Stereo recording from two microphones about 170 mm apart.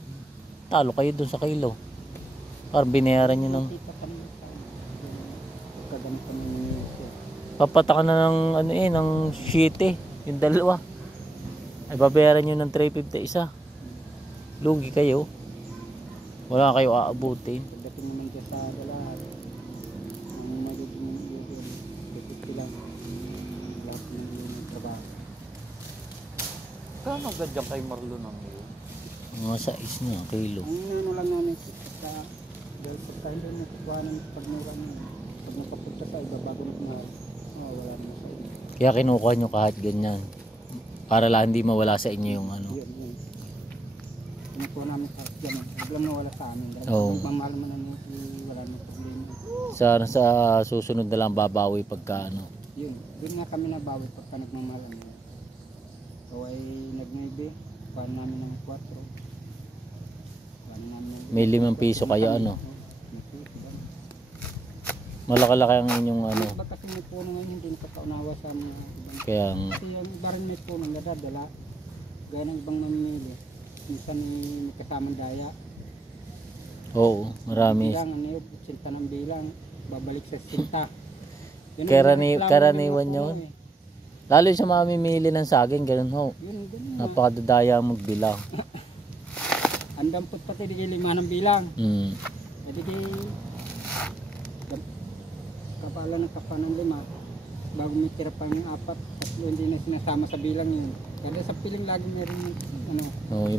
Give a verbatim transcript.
Talo kayo dun sa kilo. Parang binayaran nyo ng... Papata ka na ng ano eh, ng siyete. Yung dalawa. Ay babayaran nyo ng three fifty isa. Lugi kayo. Wala kayo aabutin. Pagdating naman ka sa lahat, ang magiging yung fifty lang. Lahat ng yung trabaho. Kano ganyan kay Marlon ang yun? Mga sais na kilo. Ang ano lang namin sa dahil sa kahit na nagkubanan pag mura nyo. Pag nakapunta tayo, babago na kumahal. Oh, wala naman sa inyo. Kaya kinukuha nyo kahit ganyan. Para lang hindi mawala sa inyo yung ano. Yun, yun. Kinukuha namin kahit ganyan. Biglang nawala sa amin. Dahil oh. Mamahal mo na nyo, wala nang problema. Sa, sa susunod na lang babawi pagka ano. Yun. Doon nga kami nabawi pagka nagmamahal mo. So ay nag-naibe. Paano namin ng four. May limang piso kaya ano. Malaki-laki ang inyong ano. Baka kasi may puno ngayon hindi nakakaunawa sa mga ibang. Kaya ang... Kasi yung iba rin may puno nadadala. Gaya ng ibang mamimili. Minsan may kasamang daya. Oo, marami. Bilang, ano yun, sinta ng bilang. Babalik sa sinta. Karani, karaniwan yun. Eh. Lalo sa mamimili ng saging, ganun ho. Yun, ganun. Napakadadaya magbilang. Andampot pati di lima ng bilang. Mm. Jadi di kapalan ng kapanan lima bago may tira pa yung apat at hindi na sinasama sa bilang yun. Kada sa piling lagi meron ano. Oh,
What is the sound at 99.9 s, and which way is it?
Speech, 35° left (ahead or behind).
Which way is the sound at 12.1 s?
30° left (ahead or behind).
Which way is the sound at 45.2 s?
10° left (ahead or behind).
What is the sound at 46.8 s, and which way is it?
Speech, 15° left (ahead or behind).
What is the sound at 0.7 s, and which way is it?
Speech, 30° left (ahead or behind).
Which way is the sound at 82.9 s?
20° left (ahead or behind).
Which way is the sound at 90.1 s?
35° left (ahead or behind).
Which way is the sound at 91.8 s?
25° left (ahead or behind).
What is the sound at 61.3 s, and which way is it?
Speech, 15° left (ahead or behind).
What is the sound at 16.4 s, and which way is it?
Speech, 35° left (ahead or behind).